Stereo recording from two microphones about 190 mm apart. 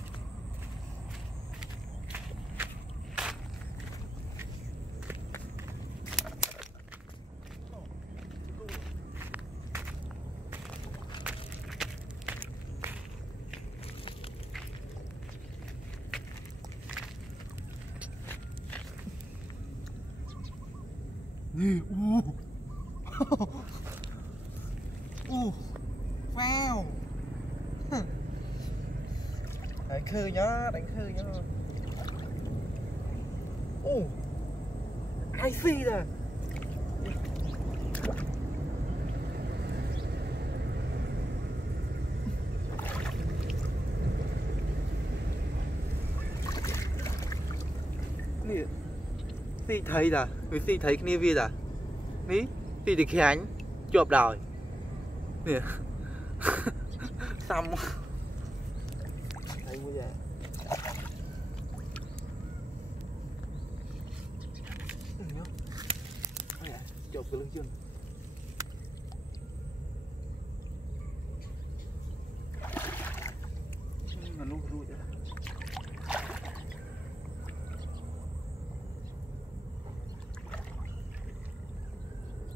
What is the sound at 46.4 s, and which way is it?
Boat, 15° left (ahead or behind).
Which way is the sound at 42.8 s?
10° left (ahead or behind).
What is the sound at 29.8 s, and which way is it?
Speech, 15° left (ahead or behind).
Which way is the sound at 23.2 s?
15° left (ahead or behind).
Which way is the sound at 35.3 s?
10° left (ahead or behind).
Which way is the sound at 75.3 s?
5° left (ahead or behind).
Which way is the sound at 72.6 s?
10° left (ahead or behind).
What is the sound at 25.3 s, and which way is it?
Speech, 20° left (ahead or behind).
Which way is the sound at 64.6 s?
10° right (ahead or behind).